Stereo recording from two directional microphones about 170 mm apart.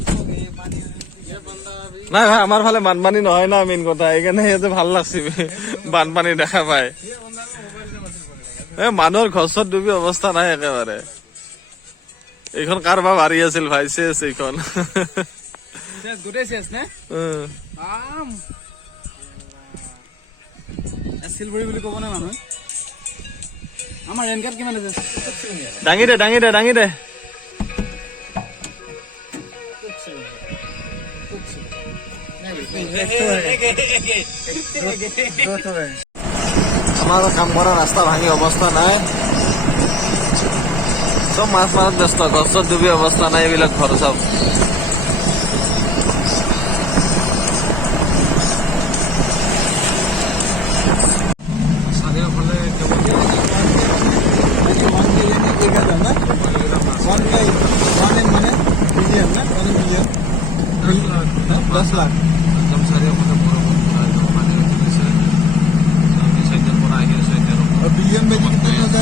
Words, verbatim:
নাই ভাই আমাৰ ফালে বানপানী নহয় না মেইন কথা এইকাৰণে ইয়াতে ভাল লাগছে বানপানী দেখা পায় এ মানুহৰ ঘৰ চৰ ডুবি অৱস্থা নাই একেবাৰে এইখন কাৰবা ভাৰি আছিল ভাই চেচ এইখন গোটেই চেচ নে শিলবুৰী বুলি ক'ব না মানুহ আমাৰ ৰেন কাৰ্ড কিমান আছে দাঙি দে দাঙি দে দাঙি দে আমাৰ কাম কৰা ৰাস্তা ভাঙি অৱস্থা নাই চব মাছ মাছত ব্যস্ত গছত ডুবি অৱস্থা নাই এইবিলাক ঘৰ চব চাৰিওফালে দশ লাখ একদম চাৰিওফালে বৰষুণ পানী উঠি গৈছে বিলিয়ন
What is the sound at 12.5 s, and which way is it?
Speech, centre (ahead or behind).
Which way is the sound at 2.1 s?
5° left (ahead or behind).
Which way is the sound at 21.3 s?
60° right (ahead or behind).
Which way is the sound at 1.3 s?
30° right (ahead or behind).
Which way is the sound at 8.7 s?
Centre (ahead or behind).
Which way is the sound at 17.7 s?
80° right.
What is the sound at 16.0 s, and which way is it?
Speech, 90° right.